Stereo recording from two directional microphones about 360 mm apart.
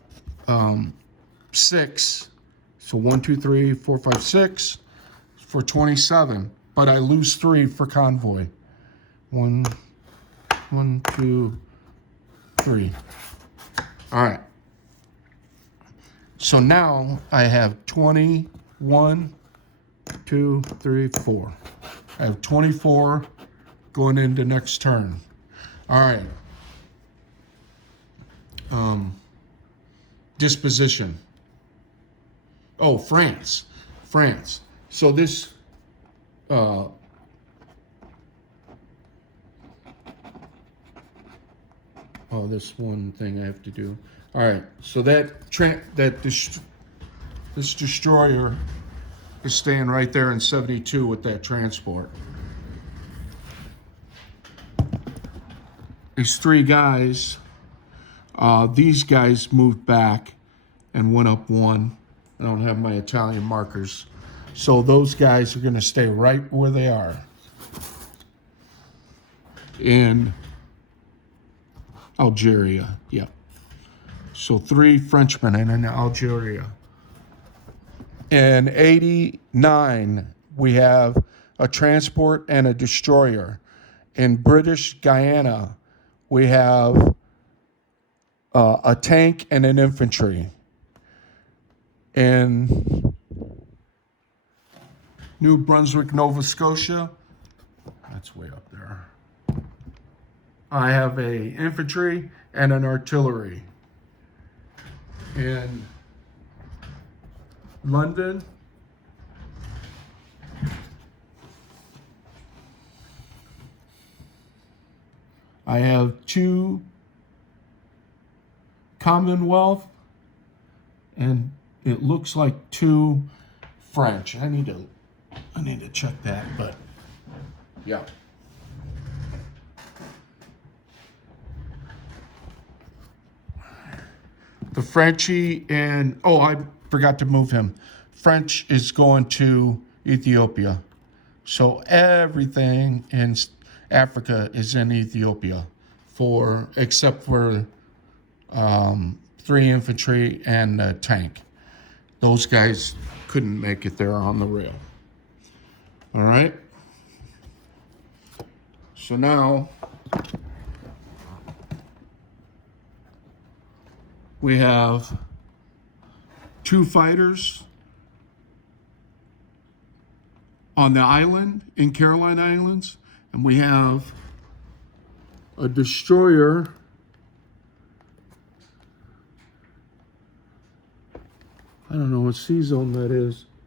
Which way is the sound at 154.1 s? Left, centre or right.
Centre.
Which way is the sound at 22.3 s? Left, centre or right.
Centre.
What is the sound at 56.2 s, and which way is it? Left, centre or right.
Speech, centre.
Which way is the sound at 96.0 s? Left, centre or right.
Centre.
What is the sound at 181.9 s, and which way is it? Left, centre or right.
Speech, centre.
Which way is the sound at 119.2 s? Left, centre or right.
Centre.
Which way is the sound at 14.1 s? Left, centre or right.
Centre.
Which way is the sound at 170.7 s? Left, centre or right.
Left.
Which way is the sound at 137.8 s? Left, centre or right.
Centre.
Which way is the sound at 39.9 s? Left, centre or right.
Centre.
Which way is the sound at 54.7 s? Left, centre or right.
Centre.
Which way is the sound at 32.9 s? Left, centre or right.
Centre.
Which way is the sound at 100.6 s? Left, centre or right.
Centre.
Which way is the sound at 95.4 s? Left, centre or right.
Left.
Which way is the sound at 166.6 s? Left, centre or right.
Left.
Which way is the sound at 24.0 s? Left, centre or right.
Centre.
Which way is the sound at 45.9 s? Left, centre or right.
Right.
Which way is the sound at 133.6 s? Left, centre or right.
Centre.